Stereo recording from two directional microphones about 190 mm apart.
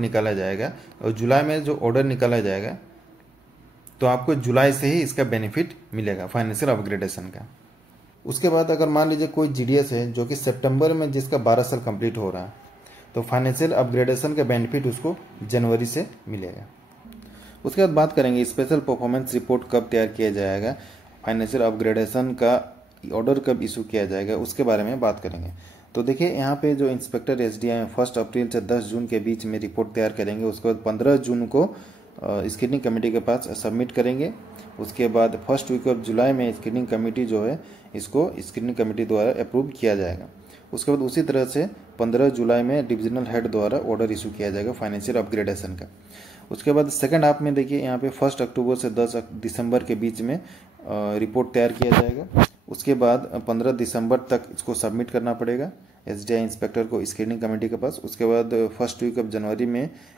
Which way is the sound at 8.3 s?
20° left (ahead or behind).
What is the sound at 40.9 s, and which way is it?
A man's voice, centre (ahead or behind).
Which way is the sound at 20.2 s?
5° left (ahead or behind).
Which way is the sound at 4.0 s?
Centre (ahead or behind).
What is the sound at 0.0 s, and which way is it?
Speech, centre (ahead or behind).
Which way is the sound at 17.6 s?
Centre (ahead or behind).